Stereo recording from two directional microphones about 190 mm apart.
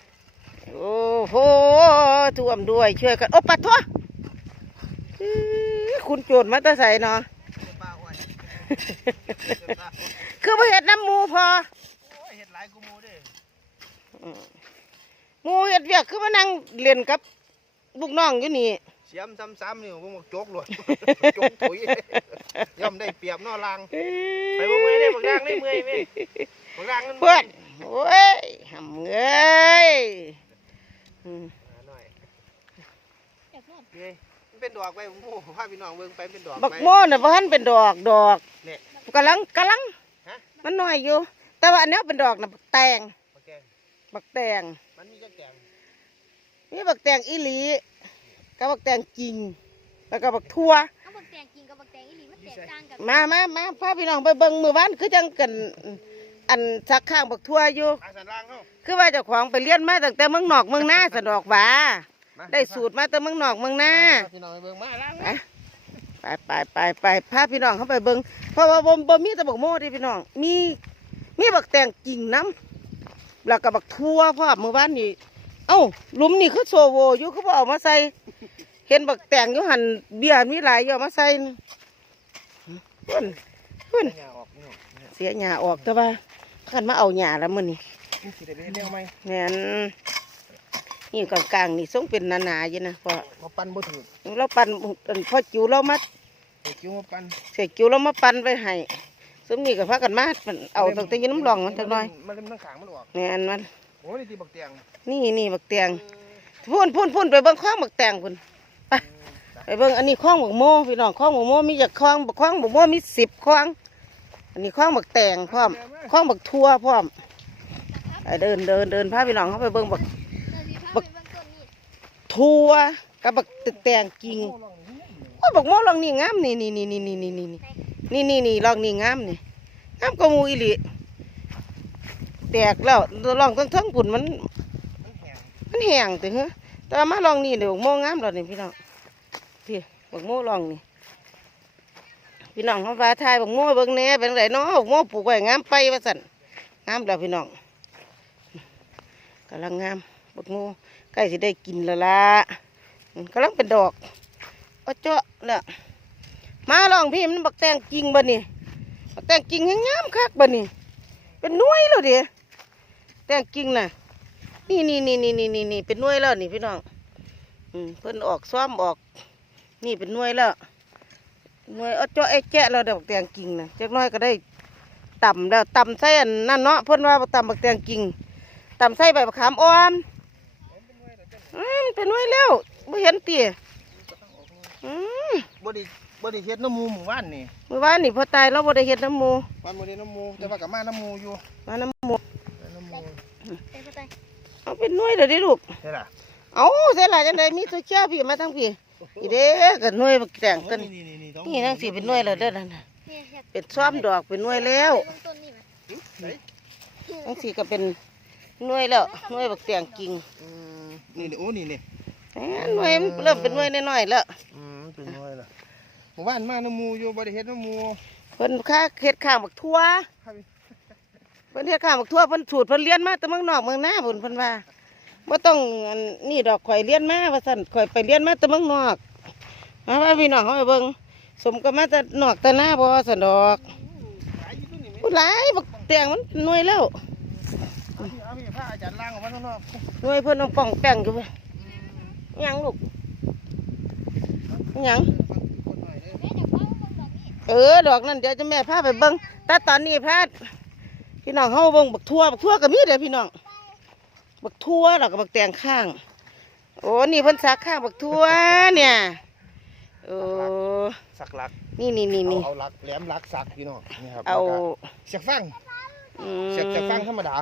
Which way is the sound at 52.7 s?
5° left (ahead or behind).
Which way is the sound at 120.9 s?
50° left (ahead or behind).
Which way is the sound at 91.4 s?
Centre (ahead or behind).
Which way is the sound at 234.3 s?
5° left (ahead or behind).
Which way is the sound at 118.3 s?
15° left (ahead or behind).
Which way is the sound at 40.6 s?
10° left (ahead or behind).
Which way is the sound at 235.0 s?
20° left (ahead or behind).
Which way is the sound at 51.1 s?
Centre (ahead or behind).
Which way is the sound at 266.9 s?
35° right (ahead or behind).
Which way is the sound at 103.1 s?
10° left (ahead or behind).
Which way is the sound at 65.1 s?
10° left (ahead or behind).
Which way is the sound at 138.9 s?
15° left (ahead or behind).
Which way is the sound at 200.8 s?
50° right (ahead or behind).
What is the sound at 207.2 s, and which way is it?
Speech, 20° left (ahead or behind).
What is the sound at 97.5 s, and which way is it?
Speech, 5° left (ahead or behind).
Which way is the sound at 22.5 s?
Centre (ahead or behind).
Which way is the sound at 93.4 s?
30° right (ahead or behind).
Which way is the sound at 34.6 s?
Centre (ahead or behind).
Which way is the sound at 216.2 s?
30° right (ahead or behind).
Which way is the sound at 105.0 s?
10° left (ahead or behind).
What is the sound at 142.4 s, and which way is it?
Speech, 5° left (ahead or behind).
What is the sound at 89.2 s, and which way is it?
Speech, 10° left (ahead or behind).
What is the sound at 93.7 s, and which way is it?
Speech, 15° right (ahead or behind).